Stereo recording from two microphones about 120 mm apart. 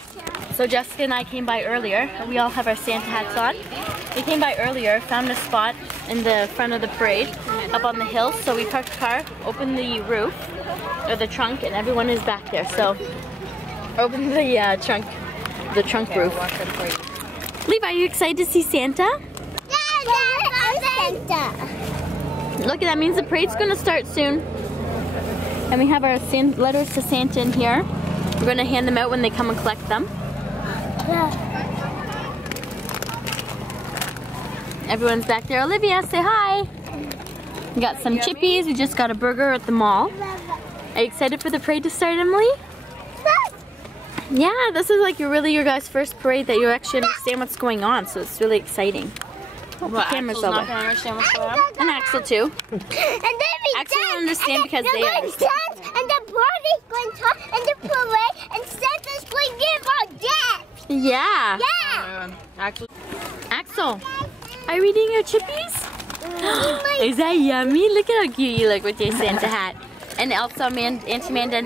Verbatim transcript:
So Jessica and I came by earlier. We all have our Santa hats on. We came by earlier, found a spot in the front of the parade up on the hill. So we parked the car, opened the roof or the trunk, and everyone is back there. So open the uh, trunk, the trunk okay, roof. Levi, are you excited to see Santa? Santa. Look, that means the parade's gonna start soon. And we have our letters to Santa in here. We're gonna hand them out when they come and collect them. Yeah. Everyone's back there. Olivia, say hi. We got some chippies. We just got a burger at the mall. Are you excited for the parade to start, Emily? Yeah, this is like really your guys' first parade that you actually understand what's going on, so it's really exciting. Oh, well, the camera's over. Not gonna understand what's going on. And Axel too. And then we Axel will understand because they understand. And the party's going to and the parade and Santa's going to give our gifts. Yeah. Yeah. Uh, Axel. Axel, are you eating your chippies? Is that yummy? Look at how cute you look with your Santa hat. And Elsa, Man, Auntie Amanda.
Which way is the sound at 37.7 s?
Centre (ahead or behind).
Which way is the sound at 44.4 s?
Centre (ahead or behind).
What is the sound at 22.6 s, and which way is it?
A woman's voice, 5° left (ahead or behind).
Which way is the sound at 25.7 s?
25° right (ahead or behind).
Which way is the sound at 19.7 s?
Centre (ahead or behind).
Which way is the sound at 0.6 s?
5° left (ahead or behind).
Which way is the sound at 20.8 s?
5° left (ahead or behind).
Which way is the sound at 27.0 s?
10° left (ahead or behind).